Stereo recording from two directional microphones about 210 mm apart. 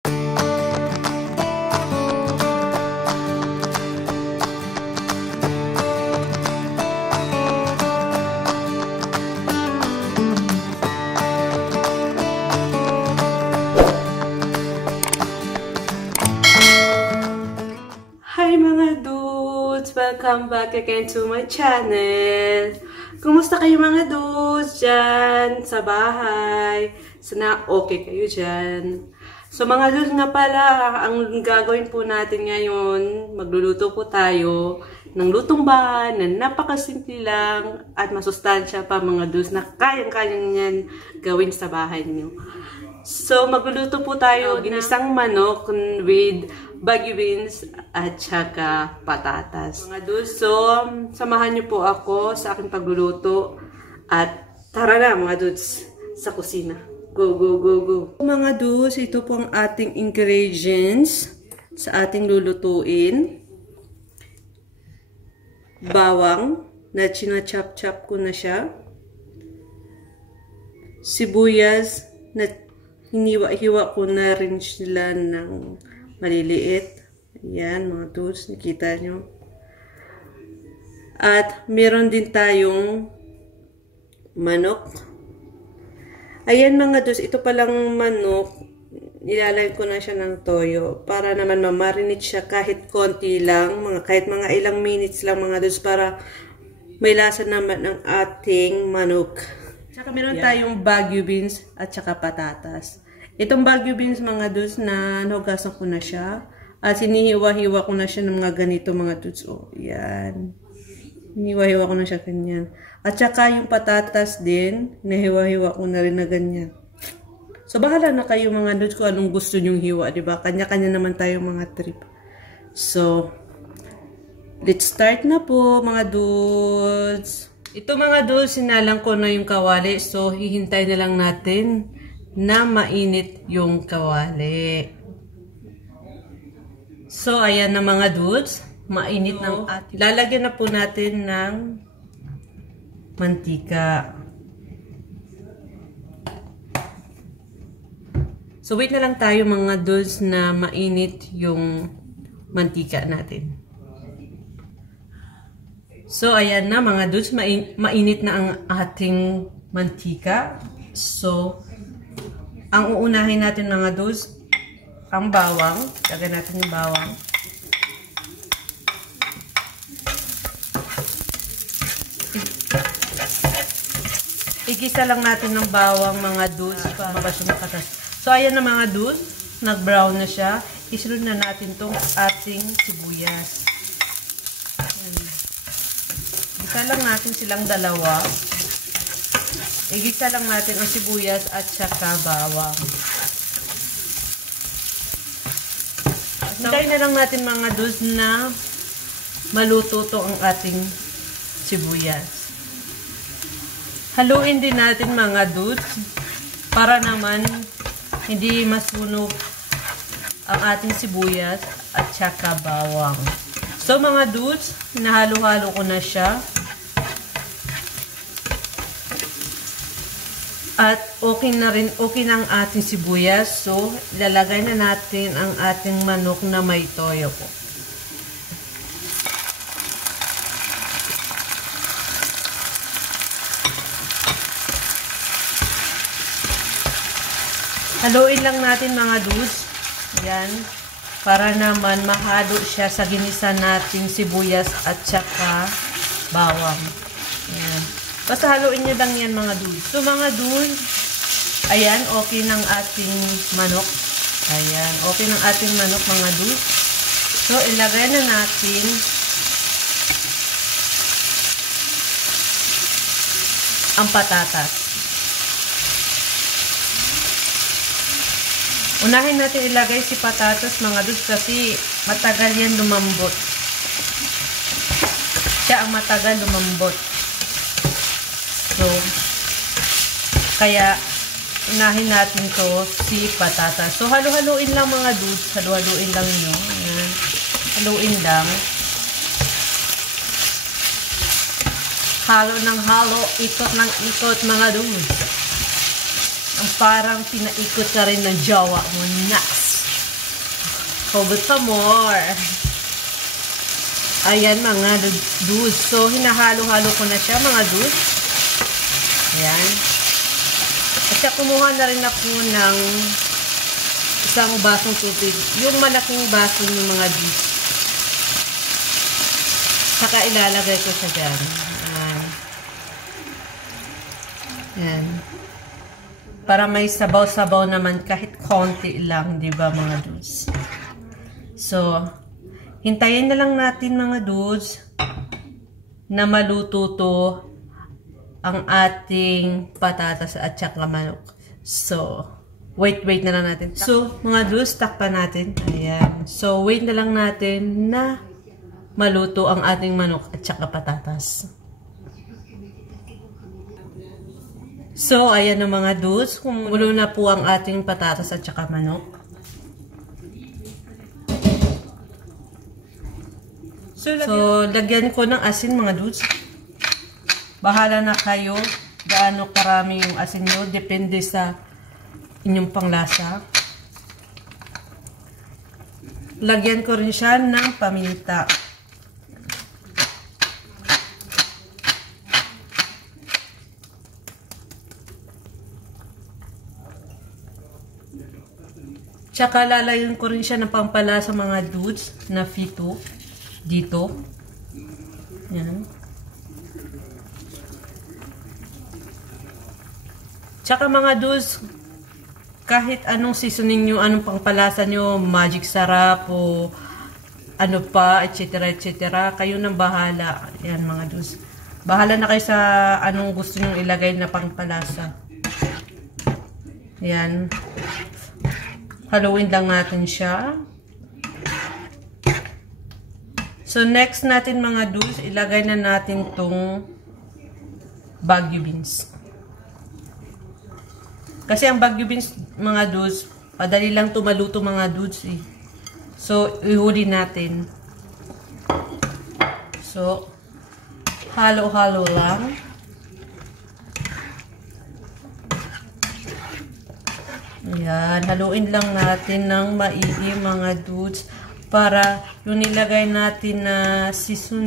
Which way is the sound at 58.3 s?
55° left (ahead or behind).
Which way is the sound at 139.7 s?
45° left (ahead or behind).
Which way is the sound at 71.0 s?
55° left (ahead or behind).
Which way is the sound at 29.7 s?
5° right (ahead or behind).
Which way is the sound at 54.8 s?
Centre (ahead or behind).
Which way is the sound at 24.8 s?
Centre (ahead or behind).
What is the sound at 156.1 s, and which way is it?
A woman's voice, 45° left (ahead or behind).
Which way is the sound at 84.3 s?
55° left (ahead or behind).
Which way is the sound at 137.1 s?
40° left (ahead or behind).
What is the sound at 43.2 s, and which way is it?
A woman's voice, 5° right (ahead or behind).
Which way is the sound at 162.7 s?
40° left (ahead or behind).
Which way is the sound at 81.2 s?
55° left (ahead or behind).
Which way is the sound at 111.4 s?
50° left (ahead or behind).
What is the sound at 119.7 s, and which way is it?
Speech, 55° left (ahead or behind).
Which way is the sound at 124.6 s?
55° left (ahead or behind).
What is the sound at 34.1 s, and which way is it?
A woman's voice, 5° right (ahead or behind).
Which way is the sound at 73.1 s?
55° left (ahead or behind).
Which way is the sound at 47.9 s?
5° right (ahead or behind).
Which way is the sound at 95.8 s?
55° left (ahead or behind).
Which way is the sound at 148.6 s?
50° left (ahead or behind).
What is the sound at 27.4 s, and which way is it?
A woman's voice, centre (ahead or behind).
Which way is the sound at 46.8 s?
5° right (ahead or behind).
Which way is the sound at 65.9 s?
55° left (ahead or behind).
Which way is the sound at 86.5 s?
55° left (ahead or behind).